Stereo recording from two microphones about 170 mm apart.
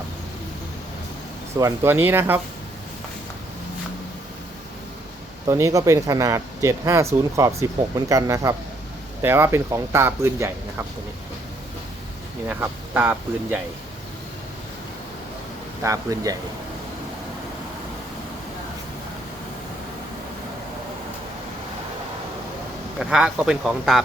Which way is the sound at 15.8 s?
20° right (ahead or behind).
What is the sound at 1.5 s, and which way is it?
Speech, 15° right (ahead or behind).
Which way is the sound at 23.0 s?
5° right (ahead or behind).